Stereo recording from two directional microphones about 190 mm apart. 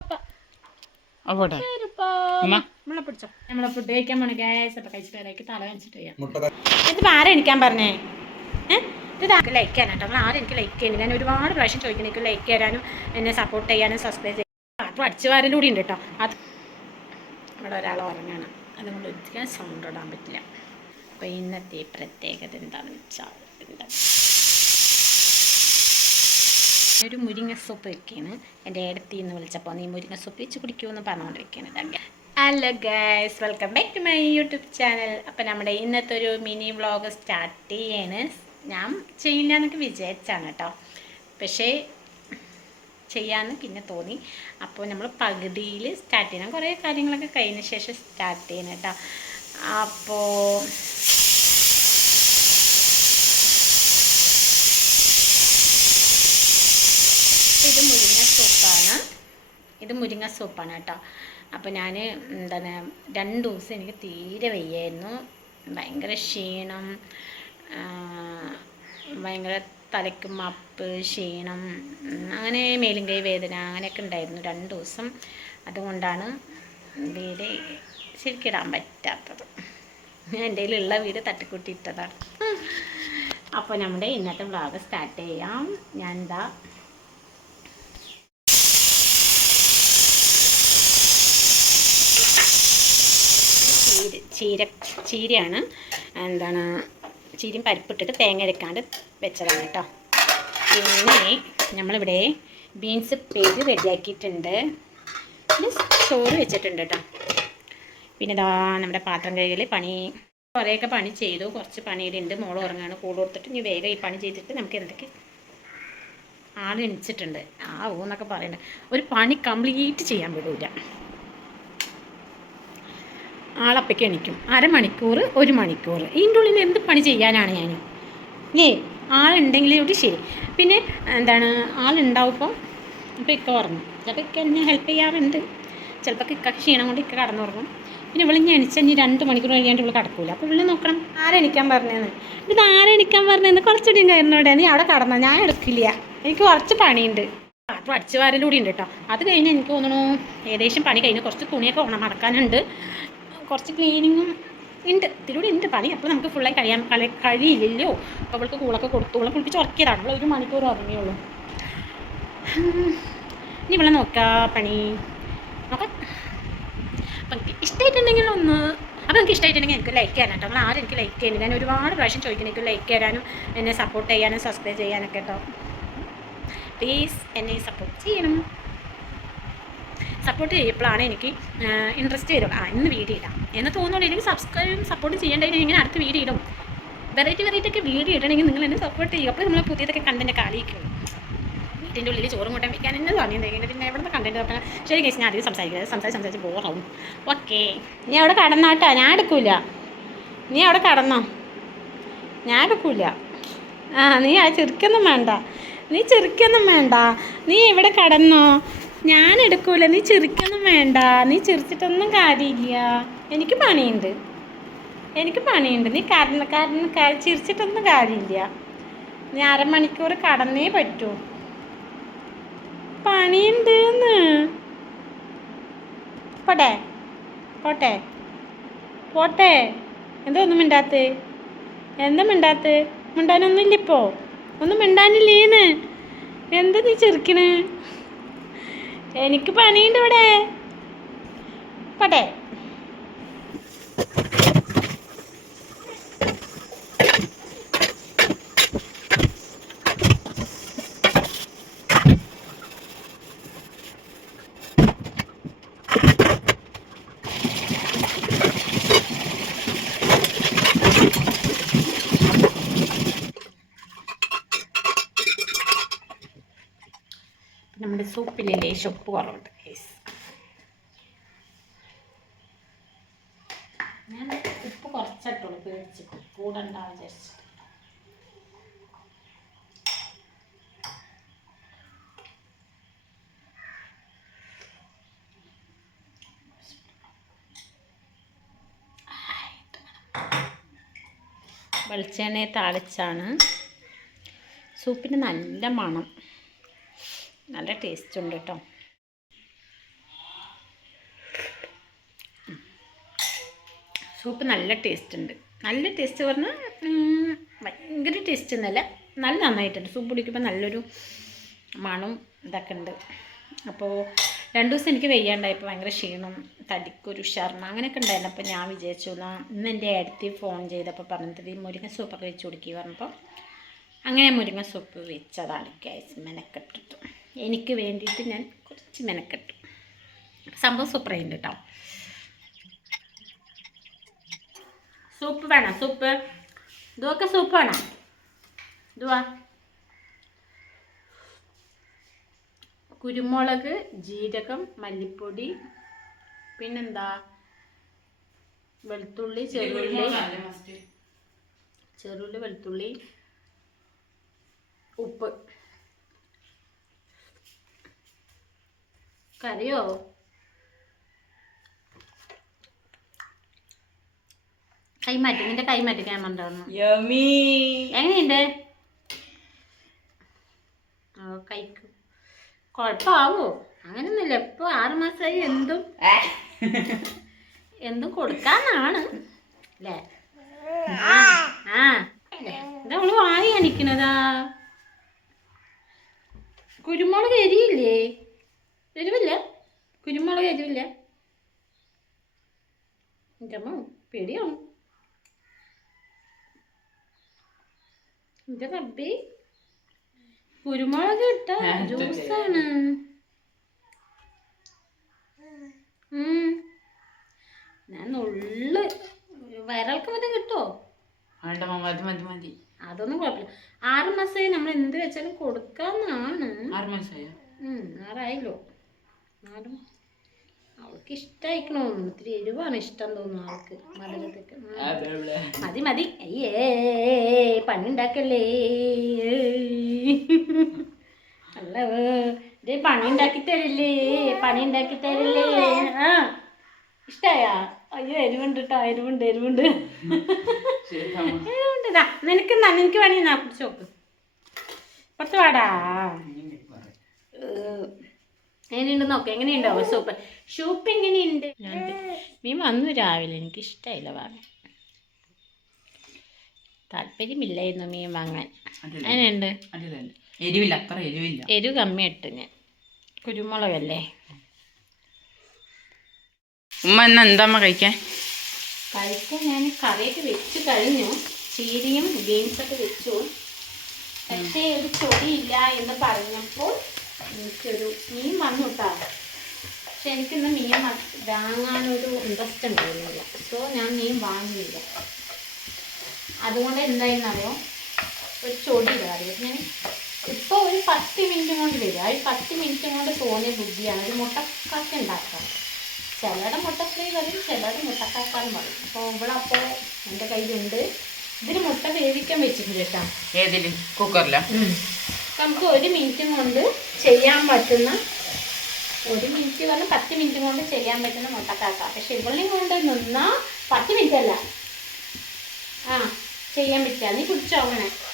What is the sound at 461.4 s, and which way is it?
A child's voice, centre (ahead or behind).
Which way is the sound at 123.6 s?
15° right (ahead or behind).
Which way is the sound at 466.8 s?
5° right (ahead or behind).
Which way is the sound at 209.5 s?
15° right (ahead or behind).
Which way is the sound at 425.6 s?
5° left (ahead or behind).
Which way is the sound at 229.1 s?
5° right (ahead or behind).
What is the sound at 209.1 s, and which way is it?
Speech, 35° right (ahead or behind).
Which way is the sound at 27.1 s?
5° right (ahead or behind).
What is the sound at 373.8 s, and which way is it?
A woman's voice, 5° left (ahead or behind).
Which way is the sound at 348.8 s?
5° left (ahead or behind).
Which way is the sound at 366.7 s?
45° right (ahead or behind).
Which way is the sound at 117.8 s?
15° right (ahead or behind).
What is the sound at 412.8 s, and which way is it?
A woman's voice, 5° left (ahead or behind).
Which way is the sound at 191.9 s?
Centre (ahead or behind).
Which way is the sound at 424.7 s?
25° left (ahead or behind).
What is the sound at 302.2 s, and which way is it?
Squish, 15° right (ahead or behind).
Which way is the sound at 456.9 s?
15° left (ahead or behind).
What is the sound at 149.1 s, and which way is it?
A woman's voice, 20° right (ahead or behind).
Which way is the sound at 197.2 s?
5° right (ahead or behind).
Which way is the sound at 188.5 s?
Centre (ahead or behind).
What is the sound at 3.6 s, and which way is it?
Speech, 15° left (ahead or behind).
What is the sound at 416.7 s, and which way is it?
A man's voice, 25° left (ahead or behind).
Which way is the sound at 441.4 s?
5° left (ahead or behind).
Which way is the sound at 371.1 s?
5° left (ahead or behind).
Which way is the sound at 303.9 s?
10° right (ahead or behind).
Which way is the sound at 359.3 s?
5° left (ahead or behind).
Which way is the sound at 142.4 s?
35° right (ahead or behind).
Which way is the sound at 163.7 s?
10° right (ahead or behind).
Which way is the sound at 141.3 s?
20° right (ahead or behind).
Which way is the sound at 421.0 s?
5° left (ahead or behind).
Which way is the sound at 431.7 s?
Centre (ahead or behind).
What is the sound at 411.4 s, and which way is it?
A man's voice, 20° left (ahead or behind).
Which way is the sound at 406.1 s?
5° left (ahead or behind).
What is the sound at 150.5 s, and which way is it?
A woman's voice, 5° right (ahead or behind).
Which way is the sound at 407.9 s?
5° left (ahead or behind).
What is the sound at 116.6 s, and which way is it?
Speech, 5° right (ahead or behind).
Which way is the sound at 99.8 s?
15° right (ahead or behind).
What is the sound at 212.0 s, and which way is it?
A woman's voice, 5° right (ahead or behind).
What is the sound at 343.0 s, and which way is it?
A woman's voice, 10° left (ahead or behind).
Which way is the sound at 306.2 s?
10° right (ahead or behind).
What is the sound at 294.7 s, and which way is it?
A woman's voice, 5° right (ahead or behind).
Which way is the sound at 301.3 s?
15° right (ahead or behind).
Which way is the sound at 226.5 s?
10° right (ahead or behind).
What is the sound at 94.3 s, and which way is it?
Speech, 5° right (ahead or behind).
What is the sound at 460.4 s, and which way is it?
Speech, 10° right (ahead or behind).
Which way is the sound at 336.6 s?
5° left (ahead or behind).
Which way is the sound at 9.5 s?
10° right (ahead or behind).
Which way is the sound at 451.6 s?
15° left (ahead or behind).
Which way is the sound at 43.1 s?
10° right (ahead or behind).